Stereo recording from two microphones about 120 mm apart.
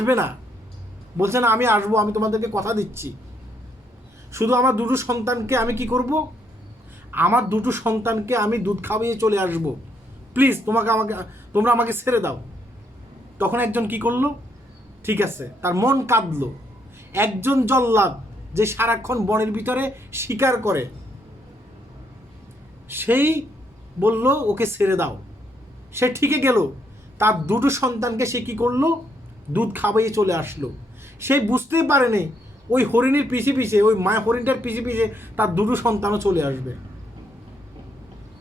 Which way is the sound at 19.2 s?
20° right (ahead or behind).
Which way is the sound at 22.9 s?
15° right (ahead or behind).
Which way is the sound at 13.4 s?
15° right (ahead or behind).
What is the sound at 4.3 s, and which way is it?
Speech, 25° right (ahead or behind).